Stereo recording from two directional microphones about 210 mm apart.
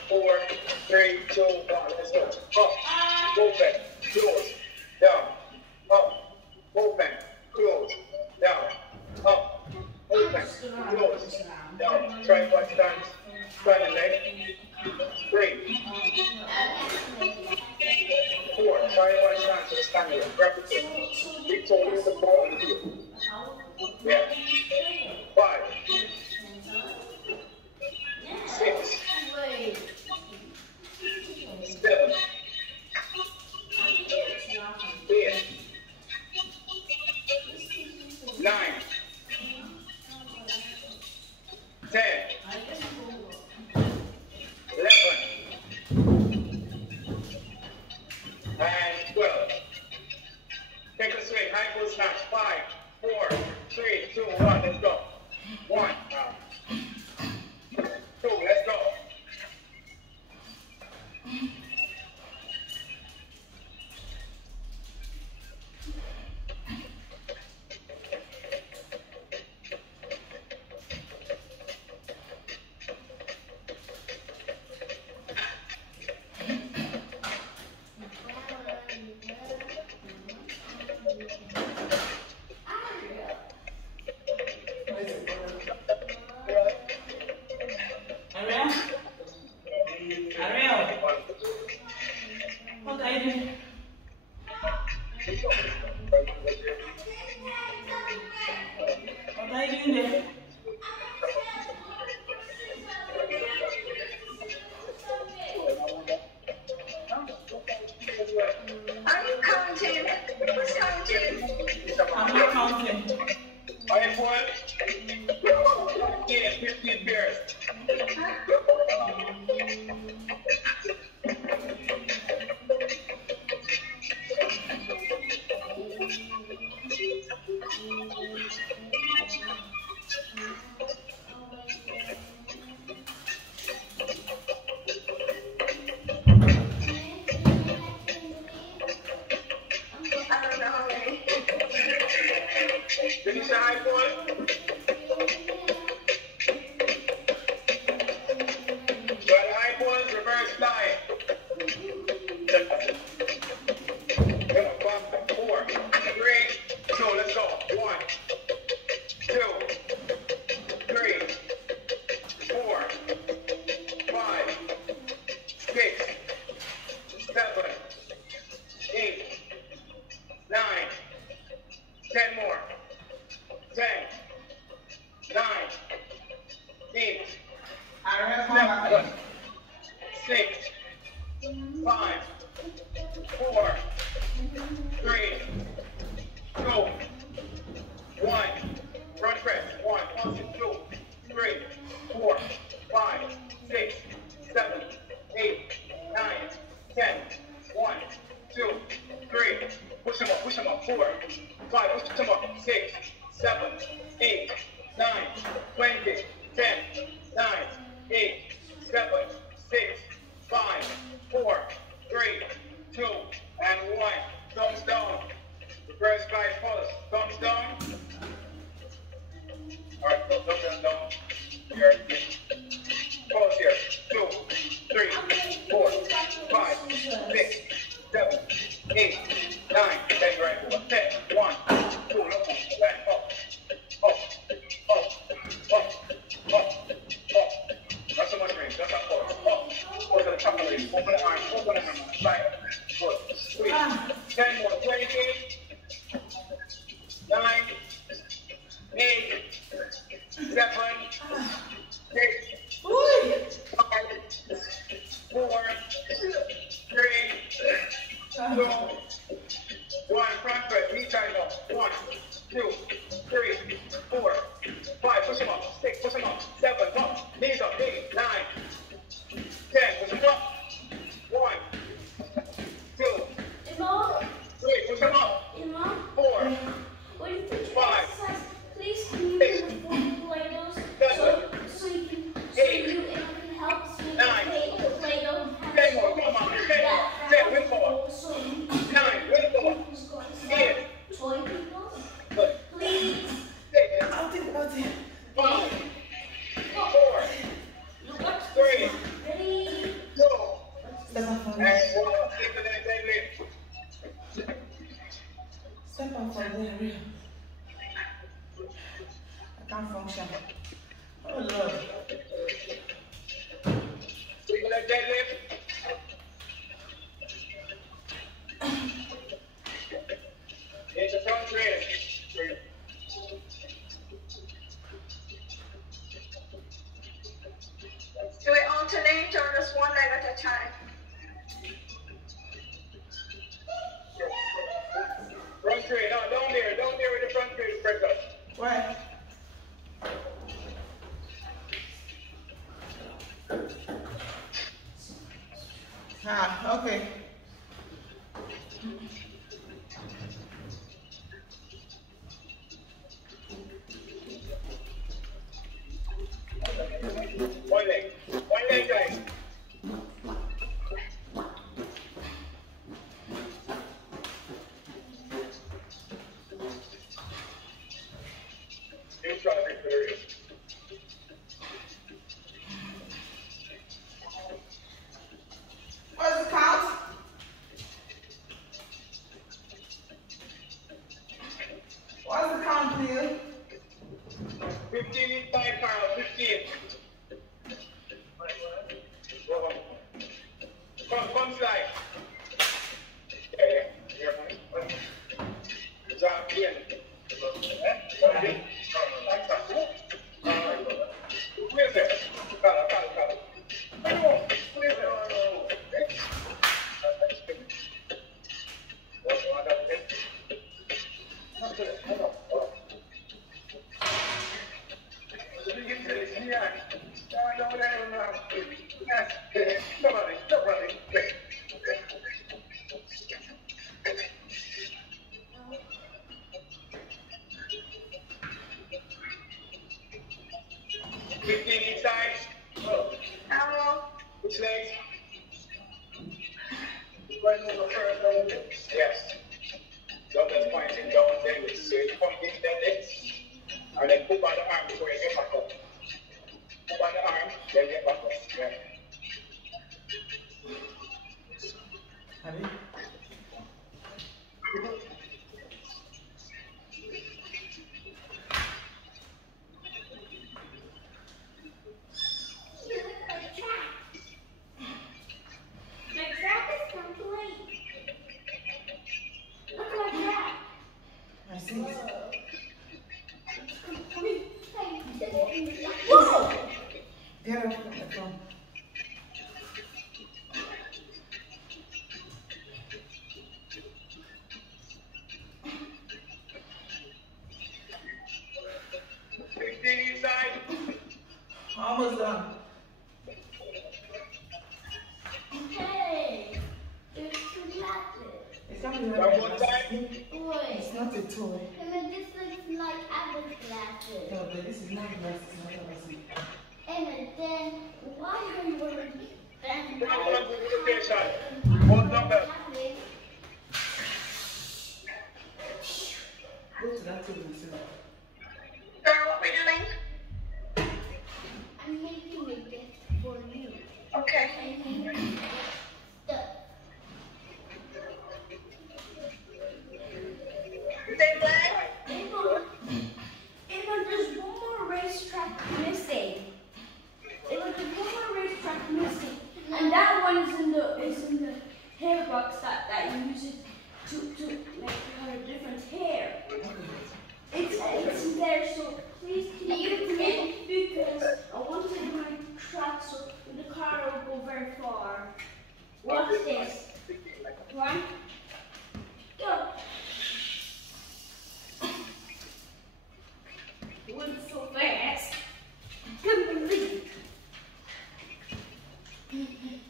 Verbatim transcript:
Four, three, two, one, let's go. Up, open, close, down, up, open, close, down, up, open, close, down. Tripod stance, stand the leg. Three, four, tripod stance, stand here, replicate. Big toe is the ball on the field. Yeah. Five, six, seven, eight, nine, ten, eleven, and twelve. Take a swing, high pull snatch. Five, four, three, two, one, let's go. One, two, let's go. Finish the high point. Got the high points, reverse fly. Four, three, two, let's go. One, two, three, four, five, six, seven, eight, nine, ten more, ten, nine, eight, seven, six, five, four, three, two, one, front press, one, two, three, four, five, six, seven, eight, nine, ten, one, two, three, push them up, push them up, four, five, push them up, six, seven, eight, nine, twenty, ten, nine, eight, seven, six, five, four, three, two, and one. Thumbs down. Reverse glide pulse. Thumbs down. Alright, thumbs down, down. Here. Pulse here. Two, three, four, five, six, seven, eight, nine. Then right over. Ten, one, two, look up, back up, up, up, up, up, up. That's so much range. That's not pulse. Up. Go to the top of the leg. Open the arm. Open the arm. Slide. Good. Squeeze. Ten more. Twenty. Nine. Eight. Seven. Six. Five. Four. Three. Two. One. Front press. Knee tight up. One. Two. Three. Four. Five. Push them up. Six. Push them up. Seven. Up. Knees up. Eight. Nine. Ten. Push them up. One. Two. Three. Push them up. Four. Five. Please six. Seven. So you can eight. Help nine. Ten more. Come on. Ten more. Ten. Win four. Nine. Win four. Eight. Good. Please. Six. I'll do it. I'll do it. Five. Four. Three. Two. And one. Step out of there, real. I can't function. Oh Lord. We're gonna deadlift. It's a front rail. Do it alternate or just one leg at a time? Front tray, no, down there, down there with the front tray to press up. Where? Ah, okay. One leg. One leg, guys. New traffic area. What's the count? What's the count, please? fifteen by Carl, fifteen. Come, come slide. Yeah, yeah. Here, jump in. Where's it? Cala, cala, cala. No, where's it? fifteen each side. Oh. Hello. Which legs? Right over first. Yes. So that's pointing down then. So you come into that legs. And then put on the arm before you get back up. Put on the arm, then get back up. Yeah. Have you? Whoa! Get off the phone. fifteen inside. Almost done. Hey, it's it's not It's not a toy. And this looks like other glasses. No, but this is not glasses. It's not glasses. And then, why are you wearing that? What number? Go to that table and sit down. Sir, what are we doing? I'm making a gift for you. Okay. Same leg? Ava, Ava, there's one more racetrack missing. Ava, there's one more racetrack missing. And that one is in the is in the hair box that, that you use it to, to make her different hair. It's it's there, so please can you give it to me? Because I want to do my track so the car will go very far. Watch this. One. Go. It went so fast. Couldn't believe it.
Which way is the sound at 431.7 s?
50° left (ahead or behind).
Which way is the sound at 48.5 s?
50° left (ahead or behind).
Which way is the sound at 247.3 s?
50° left (ahead or behind).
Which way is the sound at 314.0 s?
50° left (ahead or behind).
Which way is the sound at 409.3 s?
50° left (ahead or behind).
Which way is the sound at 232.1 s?
50° left (ahead or behind).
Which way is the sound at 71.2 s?
50° left (ahead or behind).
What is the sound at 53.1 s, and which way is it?
Speech, 50° left (ahead or behind).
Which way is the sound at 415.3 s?
50° left (ahead or behind).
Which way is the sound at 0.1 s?
50° left (ahead or behind).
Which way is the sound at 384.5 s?
50° left (ahead or behind).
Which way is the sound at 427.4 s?
50° left (ahead or behind).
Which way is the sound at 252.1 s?
50° left (ahead or behind).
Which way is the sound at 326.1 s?
50° left (ahead or behind).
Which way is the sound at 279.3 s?
50° left (ahead or behind).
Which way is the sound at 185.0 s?
50° left (ahead or behind).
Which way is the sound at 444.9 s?
50° left (ahead or behind).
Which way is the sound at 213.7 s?
50° left (ahead or behind).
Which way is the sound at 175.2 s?
50° left (ahead or behind).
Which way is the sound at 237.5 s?
50° left (ahead or behind).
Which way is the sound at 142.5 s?
50° left (ahead or behind).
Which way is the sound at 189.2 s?
50° left (ahead or behind).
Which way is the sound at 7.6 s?
50° left (ahead or behind).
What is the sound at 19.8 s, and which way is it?
Speech, 50° left (ahead or behind).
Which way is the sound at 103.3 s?
50° left (ahead or behind).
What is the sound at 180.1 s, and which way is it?
Music, 50° left (ahead or behind).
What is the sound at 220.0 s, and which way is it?
Music, 50° left (ahead or behind).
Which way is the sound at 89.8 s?
50° left (ahead or behind).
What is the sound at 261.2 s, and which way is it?
Music, 50° left (ahead or behind).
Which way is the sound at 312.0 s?
50° left (ahead or behind).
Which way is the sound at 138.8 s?
50° left (ahead or behind).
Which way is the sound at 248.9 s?
50° left (ahead or behind).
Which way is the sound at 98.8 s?
50° left (ahead or behind).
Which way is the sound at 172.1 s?
50° left (ahead or behind).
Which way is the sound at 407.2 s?
50° left (ahead or behind).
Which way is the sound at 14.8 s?
50° left (ahead or behind).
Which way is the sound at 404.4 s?
50° left (ahead or behind).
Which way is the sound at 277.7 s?
50° left (ahead or behind).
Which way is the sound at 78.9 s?
50° left (ahead or behind).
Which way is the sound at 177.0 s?
50° left (ahead or behind).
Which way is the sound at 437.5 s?
50° left (ahead or behind).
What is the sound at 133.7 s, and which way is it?
Music, 50° left (ahead or behind).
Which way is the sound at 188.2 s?
50° left (ahead or behind).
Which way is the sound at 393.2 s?
50° left (ahead or behind).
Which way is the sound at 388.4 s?
50° left (ahead or behind).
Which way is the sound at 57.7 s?
55° left (ahead or behind).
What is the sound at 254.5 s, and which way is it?
Music, 50° left (ahead or behind).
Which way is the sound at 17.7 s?
50° left (ahead or behind).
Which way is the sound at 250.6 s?
50° left (ahead or behind).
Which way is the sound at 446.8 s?
50° left (ahead or behind).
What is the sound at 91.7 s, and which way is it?
Music, 50° left (ahead or behind).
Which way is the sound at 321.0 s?
50° left (ahead or behind).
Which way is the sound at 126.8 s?
50° left (ahead or behind).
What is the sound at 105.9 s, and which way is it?
Music, 50° left (ahead or behind).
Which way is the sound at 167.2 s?
50° left (ahead or behind).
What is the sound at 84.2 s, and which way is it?
Music, 50° left (ahead or behind).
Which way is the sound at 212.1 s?
50° left (ahead or behind).